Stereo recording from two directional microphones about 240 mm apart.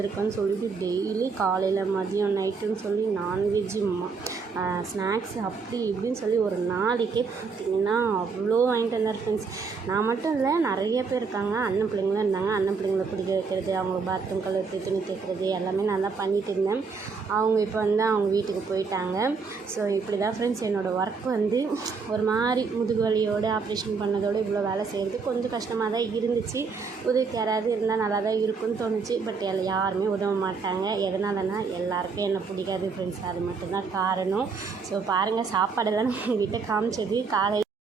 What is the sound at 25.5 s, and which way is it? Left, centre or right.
A woman's voice, centre.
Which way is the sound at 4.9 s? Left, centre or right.
Centre.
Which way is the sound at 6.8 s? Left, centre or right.
Centre.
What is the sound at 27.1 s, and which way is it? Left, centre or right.
A woman's voice, centre.